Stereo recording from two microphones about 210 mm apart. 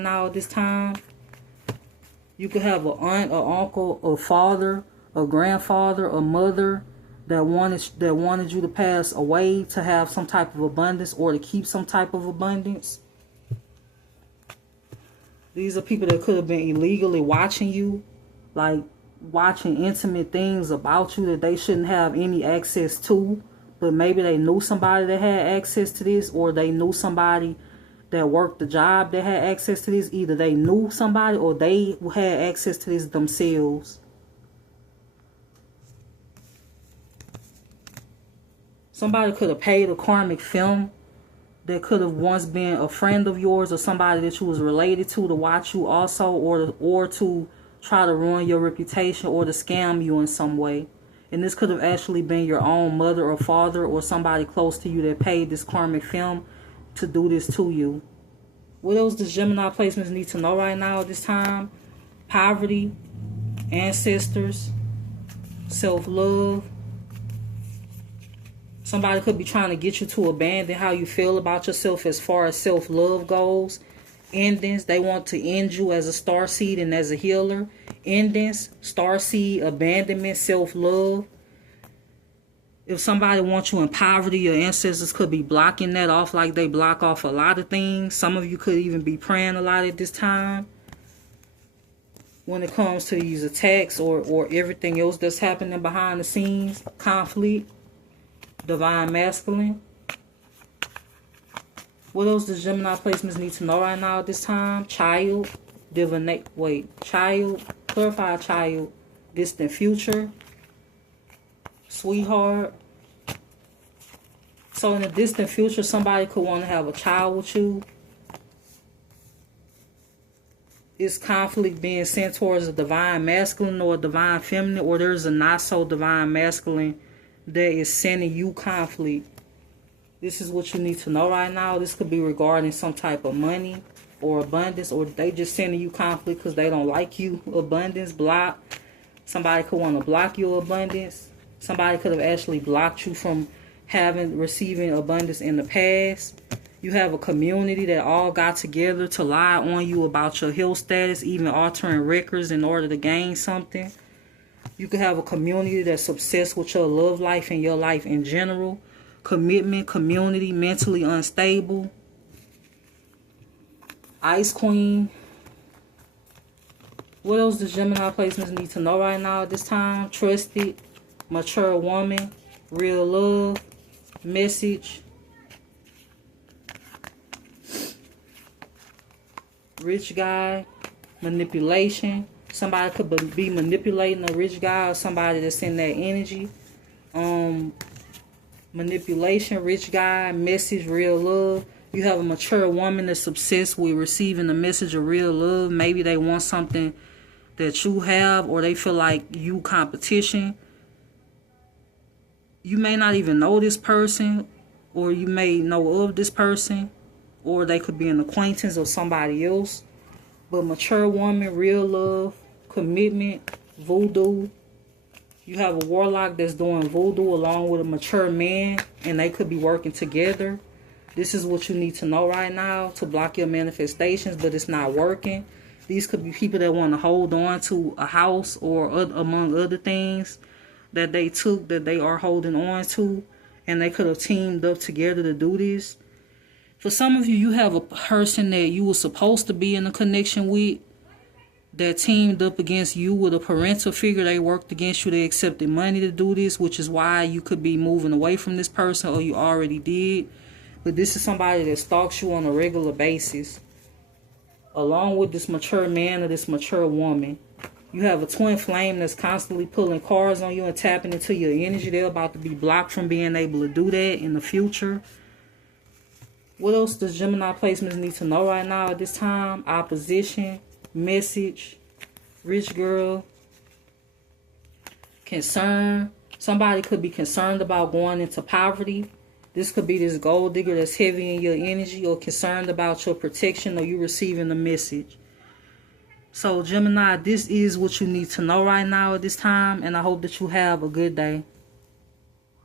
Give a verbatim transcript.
Now this time, you could have an aunt, an uncle, a father, a grandfather, a mother that wanted that wanted you to pass away to have some type of abundance or to keep some type of abundance. These are people that could have been illegally watching you, like watching intimate things about you that they shouldn't have any access to. But maybe they knew somebody that had access to this, or they knew somebody that worked the job that had access to this. Either they knew somebody or they had access to this themselves. Somebody could have paid a karmic film that could have once been a friend of yours or somebody that you was related to to watch you also, or or to try to ruin your reputation or to scam you in some way. And this could have actually been your own mother or father or somebody close to you that paid this karmic film to do this to you. What else does Gemini placements need to know right now at this time? Poverty, ancestors, self-love. Somebody could be trying to get you to abandon how you feel about yourself as far as self-love goes. Endings, they want to end you as a starseed and as a healer. Endings, starseed, abandonment, self-love. If somebody wants you in poverty, your ancestors could be blocking that off like they block off a lot of things. Some of you could even be praying a lot at this time. When it comes to these attacks or, or everything else that's happening behind the scenes, conflict, divine masculine. What else does Gemini placements need to know right now at this time? Child, divinate, wait, child, clarify child, distant future, sweetheart. So in the distant future, somebody could want to have a child with you. Is conflict being sent towards a divine masculine or a divine feminine, or there's a not so divine masculine that is sending you conflict? This is what you need to know right now. This could be regarding some type of money or abundance, or they just sending you conflict because they don't like you. Abundance, block. Somebody could want to block your abundance. Somebody could have actually blocked you from having, receiving abundance in the past. You have a community that all got together to lie on you about your health status, even altering records in order to gain something. You could have a community that's obsessed with your love life and your life in general. Commitment, community, mentally unstable. Ice Queen. What else does Gemini placements need to know right now at this time? Trusted, mature woman, real love, message, rich guy, manipulation. Somebody could be manipulating a rich guy or somebody that's in that energy. Um... Manipulation, rich guy, message, real love. You have a mature woman that's obsessed with receiving a message of real love. Maybe they want something that you have, or they feel like you competition. You may not even know this person, or you may know of this person, or they could be an acquaintance of somebody else. But mature woman, real love, commitment, voodoo. You have a warlock that's doing voodoo along with a mature man, and they could be working together. This is what you need to know right now to block your manifestations, but it's not working. These could be people that want to hold on to a house or among other things that they took, that they are holding on to, and they could have teamed up together to do this. For some of you, you have a person that you were supposed to be in a connection with that teamed up against you with a parental figure. They worked against you. They accepted money to do this, which is why you could be moving away from this person, or you already did. But this is somebody that stalks you on a regular basis, along with this mature man or this mature woman. You have a twin flame that's constantly pulling cards on you and tapping into your energy. They're about to be blocked from being able to do that in the future. What else does Gemini placements need to know right now at this time? Opposition, message, rich girl, concern. Somebody could be concerned about going into poverty. This could be this gold digger that's heavy in your energy, or concerned about your protection, or you receiving the message. So Gemini, this is what you need to know right now at this time, and I hope that you have a good day.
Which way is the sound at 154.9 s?
40° right (ahead or behind).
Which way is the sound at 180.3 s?
30° right (ahead or behind).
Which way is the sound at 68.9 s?
30° right (ahead or behind).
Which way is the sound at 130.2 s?
30° right (ahead or behind).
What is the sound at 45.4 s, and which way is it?
Speech, 30° right (ahead or behind).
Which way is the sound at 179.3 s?
25° right (ahead or behind).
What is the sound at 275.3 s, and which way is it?
Speech, 30° right (ahead or behind).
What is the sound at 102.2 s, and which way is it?
Speech, 30° right (ahead or behind).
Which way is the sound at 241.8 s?
50° right (ahead or behind).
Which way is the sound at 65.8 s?
30° right (ahead or behind).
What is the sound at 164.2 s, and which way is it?
Speech, 25° right (ahead or behind).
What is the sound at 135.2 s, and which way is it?
Speech, 35° right (ahead or behind).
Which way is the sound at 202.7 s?
45° right (ahead or behind).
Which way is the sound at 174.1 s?
10° right (ahead or behind).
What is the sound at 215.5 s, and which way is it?
Speech, 30° right (ahead or behind).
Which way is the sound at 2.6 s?
40° right (ahead or behind).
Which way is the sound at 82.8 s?
40° right (ahead or behind).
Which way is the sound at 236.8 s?
40° right (ahead or behind).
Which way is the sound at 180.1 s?
45° right (ahead or behind).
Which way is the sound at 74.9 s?
40° right (ahead or behind).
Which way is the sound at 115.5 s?
30° right (ahead or behind).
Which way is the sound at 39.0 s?
30° right (ahead or behind).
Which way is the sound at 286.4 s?
40° right (ahead or behind).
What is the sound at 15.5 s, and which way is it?
Speech, 30° right (ahead or behind).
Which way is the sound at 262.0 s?
35° right (ahead or behind).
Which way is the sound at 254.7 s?
30° right (ahead or behind).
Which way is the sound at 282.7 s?
55° right (ahead or behind).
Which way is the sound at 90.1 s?
30° right (ahead or behind).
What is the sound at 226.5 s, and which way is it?
Speech, 35° right (ahead or behind).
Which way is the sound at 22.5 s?
25° right (ahead or behind).